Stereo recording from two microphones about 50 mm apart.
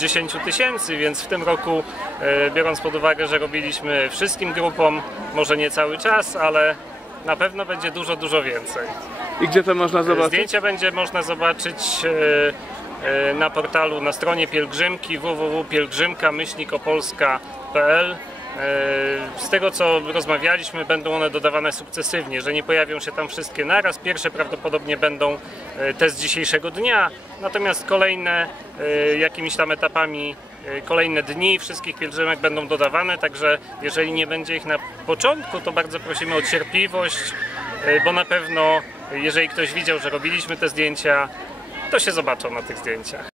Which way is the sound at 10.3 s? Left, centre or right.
Centre.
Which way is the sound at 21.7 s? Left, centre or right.
Centre.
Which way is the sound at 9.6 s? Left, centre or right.
Centre.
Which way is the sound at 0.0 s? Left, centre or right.
Centre.